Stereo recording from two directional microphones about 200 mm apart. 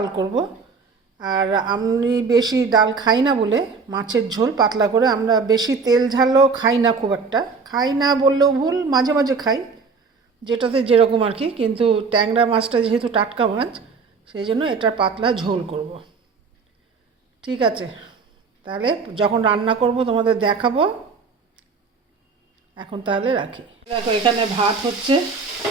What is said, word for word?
ডাল করব। আর আমি বেশি ডাল খাই না বলে মাছের ঝোল পাতলা করে, আমরা বেশি তেল ঝালও খাই না, খুব একটা খাই না বললেও ভুল, মাঝে মাঝে খাই, যেটাতে যেরকম আর কি। কিন্তু ট্যাংরা মাছটা যেহেতু টাটকা মাছ, সেই জন্য এটা পাতলা ঝোল করব। ঠিক আছে, তাহলে যখন রান্না করব তোমাদের দেখাবো। এখন তাহলে রাখি। দেখো এখানে ভাত হচ্ছে।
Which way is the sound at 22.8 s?
25° right (ahead or behind).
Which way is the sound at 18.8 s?
25° right (ahead or behind).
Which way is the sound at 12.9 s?
25° right (ahead or behind).